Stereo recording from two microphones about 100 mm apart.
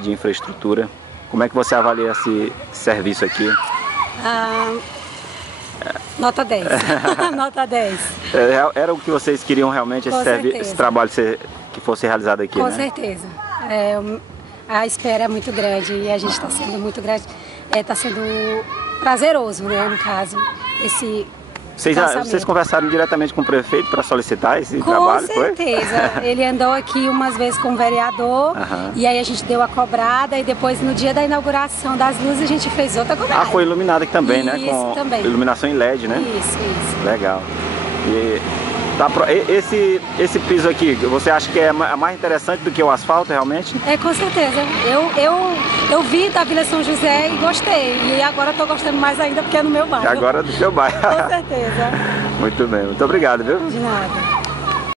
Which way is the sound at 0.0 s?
5° right (ahead or behind).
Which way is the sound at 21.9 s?
5° right (ahead or behind).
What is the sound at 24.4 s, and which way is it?
Speech, 5° right (ahead or behind).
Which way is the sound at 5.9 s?
5° right (ahead or behind).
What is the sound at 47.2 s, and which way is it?
Speech, 20° left (ahead or behind).